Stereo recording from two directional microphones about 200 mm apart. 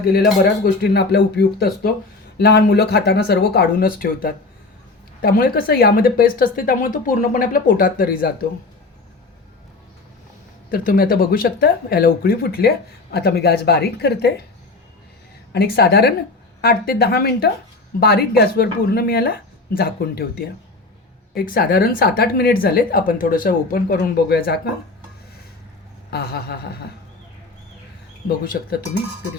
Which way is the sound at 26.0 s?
50° left (ahead or behind).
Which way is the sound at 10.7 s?
45° left (ahead or behind).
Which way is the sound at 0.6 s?
50° left (ahead or behind).